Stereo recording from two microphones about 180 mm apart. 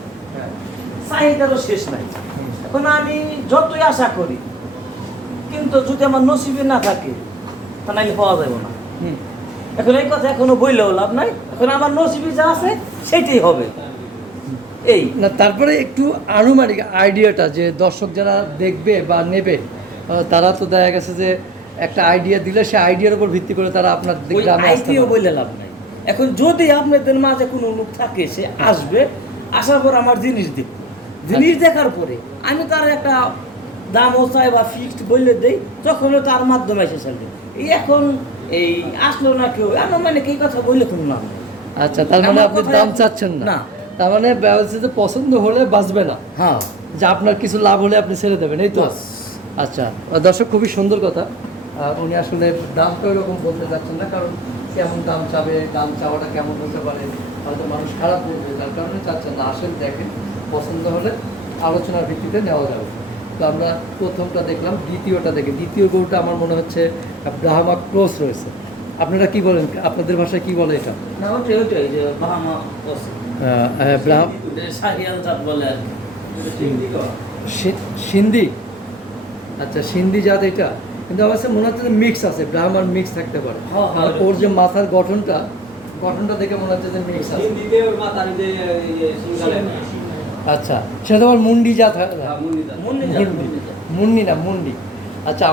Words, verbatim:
চাহিদারও শেষ নাই। এখন আমি যতই আশা করি, কিন্তু যদি আমার নসিবে না থাকে তা নাইলে পাওয়া যাবে না। এখন এই কথা এখনো বইলেও লাভ নাই, এখন আমার নসিবে যা আছে সেটাই হবে। এই না, তারপরে একটু আনুমানিক আইডিয়াটা যে দর্শক যারা দেখবে বা নেবে তারা তো দেখা গেছে যে একটা আইডিয়া দিলে সে আইডিয়ার উপর ভিত্তি করে তারা আপনার গ্রামে আসতে বইলে লাভ নাই। এখন যদি আপনাদের মাঝে কোনো লোক থাকে সে আসবে, আসার পর আমার জিনিস দেখবে, জিনিস দেখার পরে আমি তার একটা দাম ও চাই বা ফিক্সড বললে দেই, তখন তার মাধ্যমে এসে চলবে। এই এখন এই আসলো না কেউ আমার মানে এই কথা বললে কোনো লাভ নেই। আচ্ছা, তার মানে আপনি দাম চাচ্ছেন না, তার মানে ব্যবস্থা পছন্দ হলে বাঁচবে না, হ্যাঁ, যে আপনার কিছু লাভ হলে আপনি ছেড়ে দেবেন, এই তো। আচ্ছা দর্শক, খুবই সুন্দর কথা। উনি আসলে দামটা ওইরকম বলতে চাচ্ছেন না, কারণ কেমন দাম চাবে, দাম চাওয়াটা কেমন হতে পারে, হয়তো মানুষ খারাপ বলবে, যার কারণে চাচ্ছেন না। আসেন, দেখেন, পছন্দ হলে আলোচনার ভিত্তিতে নেওয়া যাবে। তো আমরা প্রথমটা দেখলাম, দ্বিতীয়টা দেখি। দ্বিতীয় গরুটা আমার মনে হচ্ছে ব্রাহ্মা ক্রস রয়েছে। আপনারা কি বলেন, আপনাদের ভাষায় কি বলে এটা? সিন্ধি। আচ্ছা, সিন্ধি জাত এটা, কিন্তু অবশ্য মনে হচ্ছে মিক্স আছে, ব্রাহ্মার মিক্স থাকতে পারে। আর ওর যে মাথার গঠনটা গঠনটা দেখে মনে হচ্ছে যে মিক্স আছে। আচ্ছা, সেটা তোমার মুন্ডি জাত, মুন্ডি না মুন্ডি। আচ্ছা।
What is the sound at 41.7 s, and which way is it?
Speech, 50° right (ahead or behind).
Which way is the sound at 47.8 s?
40° right (ahead or behind).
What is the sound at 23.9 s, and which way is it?
Speech, 50° right (ahead or behind).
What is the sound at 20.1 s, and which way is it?
Speech, 45° right (ahead or behind).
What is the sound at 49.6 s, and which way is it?
Speech, 50° right (ahead or behind).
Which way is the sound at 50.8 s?
40° right (ahead or behind).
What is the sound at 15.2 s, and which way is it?
Speech, 60° right (ahead or behind).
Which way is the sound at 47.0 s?
45° right (ahead or behind).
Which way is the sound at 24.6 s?
60° left (ahead or behind).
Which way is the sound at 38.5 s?
60° left (ahead or behind).